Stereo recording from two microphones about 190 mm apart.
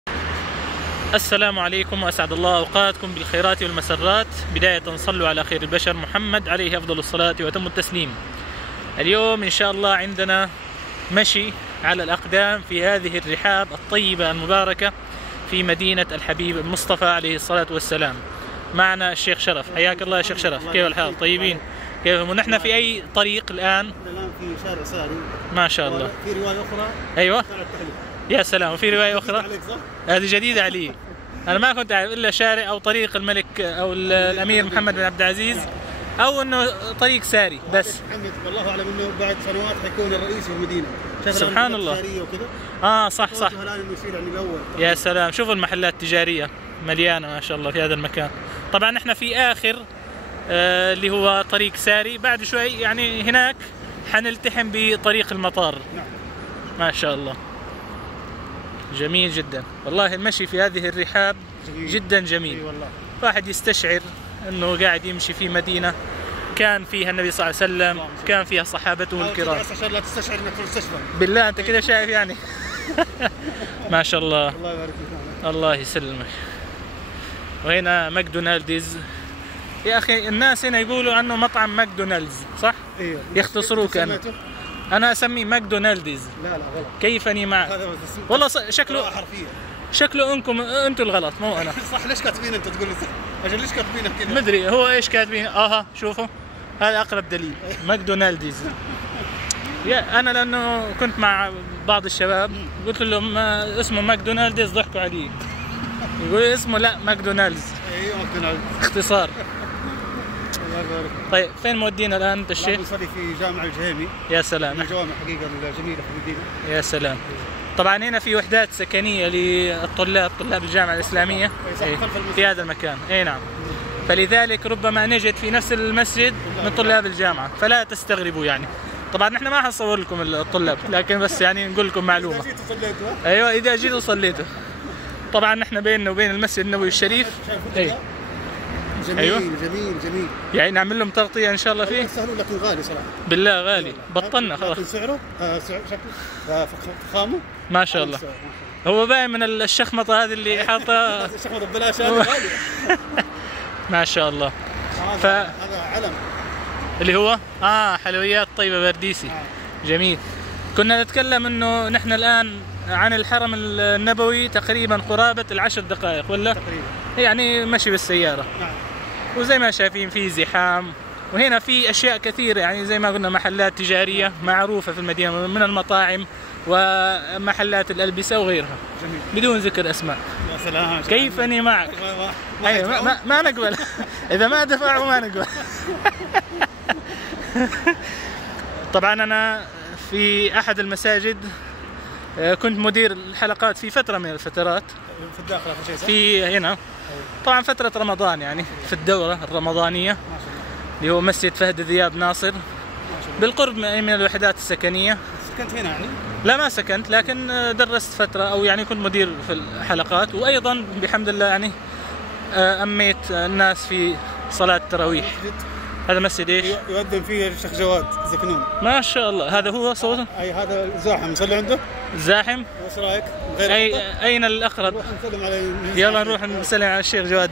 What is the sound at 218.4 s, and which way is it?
Speech, 10° left (ahead or behind).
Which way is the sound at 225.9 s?
10° left (ahead or behind).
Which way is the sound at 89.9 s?
25° left (ahead or behind).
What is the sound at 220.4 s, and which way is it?
A man's voice, 65° left (ahead or behind).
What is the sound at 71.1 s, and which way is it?
Speech, 20° left (ahead or behind).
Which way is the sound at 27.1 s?
5° left (ahead or behind).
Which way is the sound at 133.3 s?
15° left (ahead or behind).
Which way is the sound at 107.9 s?
65° left (ahead or behind).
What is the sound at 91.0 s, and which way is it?
Speech, 25° left (ahead or behind).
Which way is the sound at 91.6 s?
60° left (ahead or behind).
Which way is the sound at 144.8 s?
80° left.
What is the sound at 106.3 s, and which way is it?
Speech, 25° left (ahead or behind).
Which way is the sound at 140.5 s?
10° left (ahead or behind).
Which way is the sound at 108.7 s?
25° left (ahead or behind).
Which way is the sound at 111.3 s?
10° left (ahead or behind).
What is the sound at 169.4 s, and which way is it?
Speech, 20° left (ahead or behind).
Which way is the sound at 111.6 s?
35° left (ahead or behind).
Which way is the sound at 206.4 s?
15° left (ahead or behind).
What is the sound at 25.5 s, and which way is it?
Speech, centre (ahead or behind).